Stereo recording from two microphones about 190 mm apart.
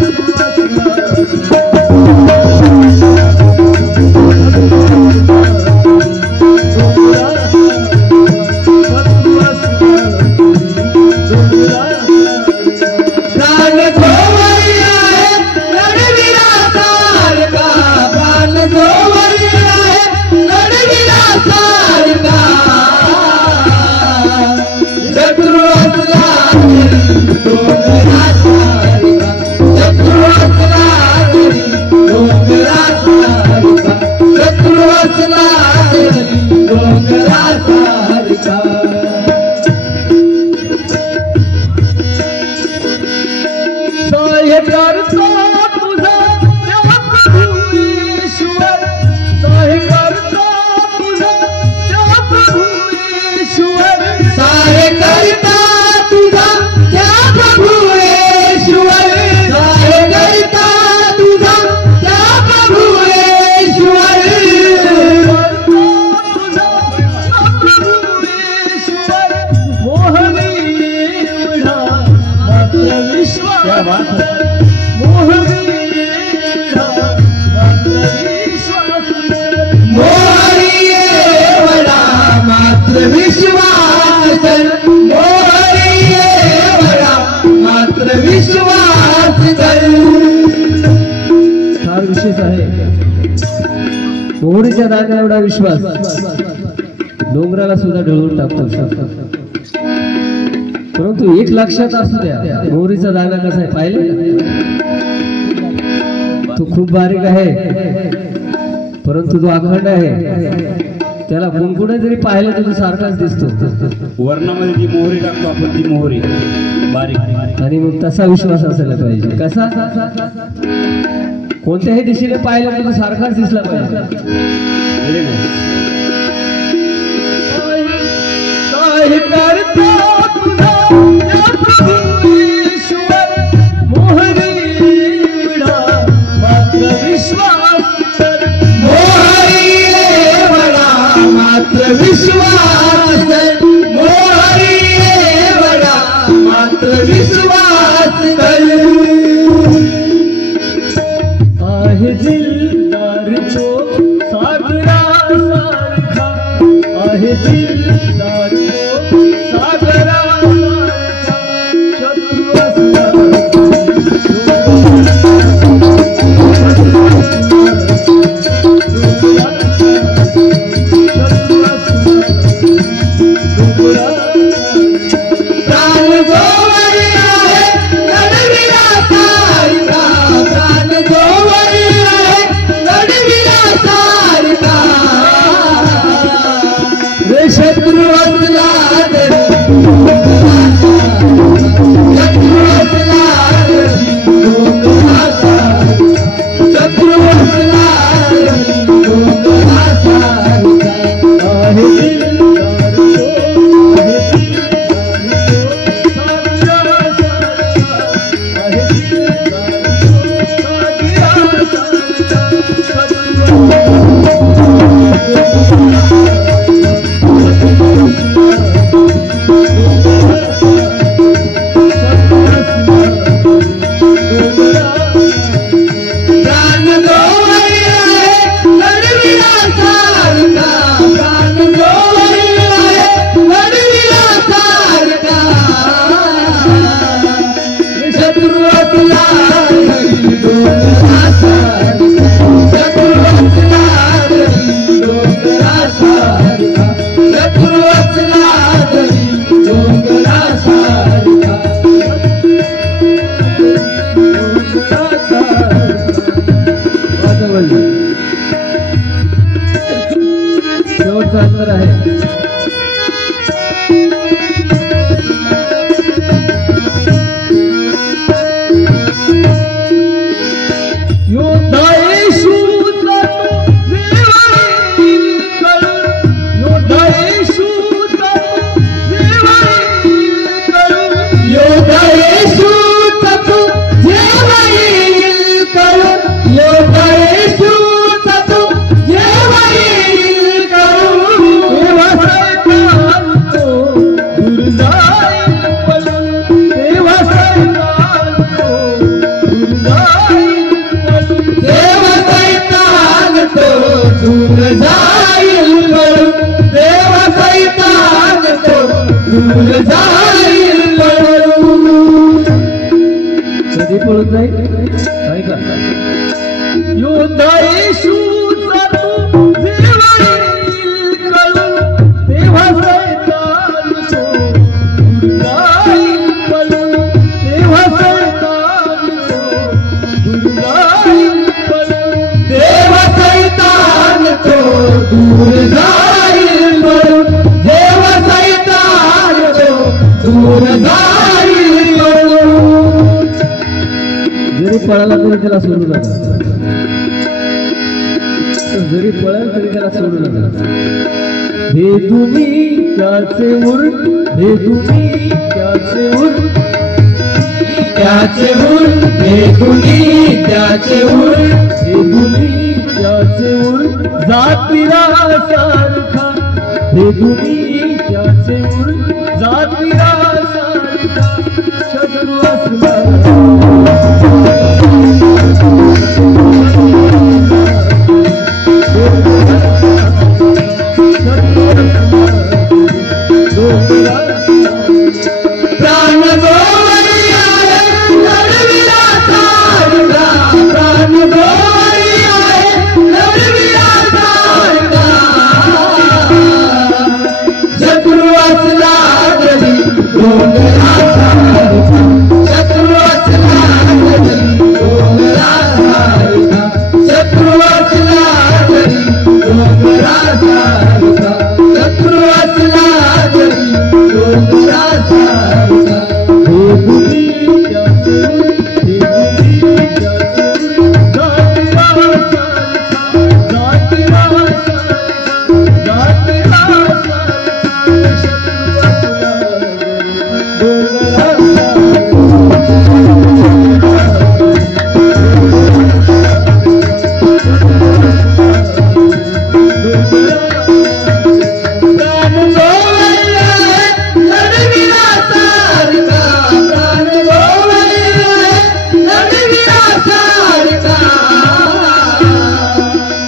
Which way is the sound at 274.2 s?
65° right (ahead or behind).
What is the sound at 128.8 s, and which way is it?
Music, 65° right (ahead or behind).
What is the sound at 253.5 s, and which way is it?
Music, 70° right (ahead or behind).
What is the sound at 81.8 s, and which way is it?
Music, 60° right (ahead or behind).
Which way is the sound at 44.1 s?
60° right (ahead or behind).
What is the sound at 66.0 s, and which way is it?
Music, 65° right (ahead or behind).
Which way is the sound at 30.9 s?
65° right (ahead or behind).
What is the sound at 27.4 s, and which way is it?
Music, 65° right (ahead or behind).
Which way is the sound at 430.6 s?
75° right (ahead or behind).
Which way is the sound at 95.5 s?
65° right (ahead or behind).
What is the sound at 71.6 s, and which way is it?
Music, 65° right (ahead or behind).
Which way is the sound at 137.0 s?
60° right (ahead or behind).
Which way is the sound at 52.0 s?
60° right (ahead or behind).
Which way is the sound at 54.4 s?
65° right (ahead or behind).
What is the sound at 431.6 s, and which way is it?
Music, 75° right (ahead or behind).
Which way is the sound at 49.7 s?
60° right (ahead or behind).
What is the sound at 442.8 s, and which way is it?
Music, 75° right (ahead or behind).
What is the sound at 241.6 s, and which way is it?
Music, 60° right (ahead or behind).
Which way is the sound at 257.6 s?
10° left (ahead or behind).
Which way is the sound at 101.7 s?
65° right (ahead or behind).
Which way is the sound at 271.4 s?
65° right (ahead or behind).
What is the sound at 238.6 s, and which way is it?
Music, 60° right (ahead or behind).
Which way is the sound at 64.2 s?
60° right (ahead or behind).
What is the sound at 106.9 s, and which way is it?
A man's voice, 60° right (ahead or behind).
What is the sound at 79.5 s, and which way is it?
Music, 60° right (ahead or behind).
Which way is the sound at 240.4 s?
60° right (ahead or behind).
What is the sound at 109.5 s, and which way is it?
A man's voice, 65° right (ahead or behind).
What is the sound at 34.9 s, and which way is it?
Music, 65° right (ahead or behind).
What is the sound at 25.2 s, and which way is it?
Chant, 60° right (ahead or behind).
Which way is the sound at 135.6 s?
60° right (ahead or behind).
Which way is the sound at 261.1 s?
70° right (ahead or behind).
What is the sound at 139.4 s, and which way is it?
Music, 60° right (ahead or behind).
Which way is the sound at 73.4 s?
65° right (ahead or behind).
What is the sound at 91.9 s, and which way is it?
Music, 65° right (ahead or behind).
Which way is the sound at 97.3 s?
60° right (ahead or behind).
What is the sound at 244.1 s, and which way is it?
Tabla, 65° right (ahead or behind).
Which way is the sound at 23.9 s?
65° right (ahead or behind).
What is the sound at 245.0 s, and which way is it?
Music, 65° right (ahead or behind).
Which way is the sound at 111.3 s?
60° right (ahead or behind).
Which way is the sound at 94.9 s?
65° right (ahead or behind).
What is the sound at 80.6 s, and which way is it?
Crowd, 60° right (ahead or behind).